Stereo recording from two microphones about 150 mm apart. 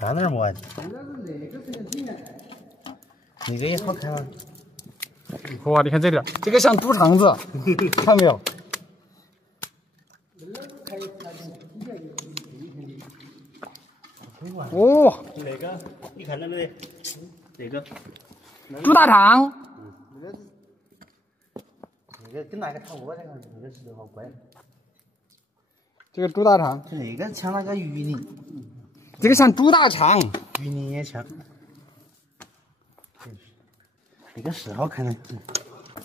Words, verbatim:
啥那儿摸的？你这也好看啊！哇，你看这点，这个像猪肠子，看没有？哦，哪个？你看到没？这个猪大肠。嗯，那个那个跟那个差不多，这个那个是好乖。这个猪大肠，这个像那个鱼鳞，这个像猪大肠，鱼鳞也像。这个是好看的。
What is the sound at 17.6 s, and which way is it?
Speech, 90° left.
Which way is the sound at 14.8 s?
15° left (ahead or behind).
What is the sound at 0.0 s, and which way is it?
Speech, 45° left (ahead or behind).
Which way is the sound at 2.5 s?
30° left (ahead or behind).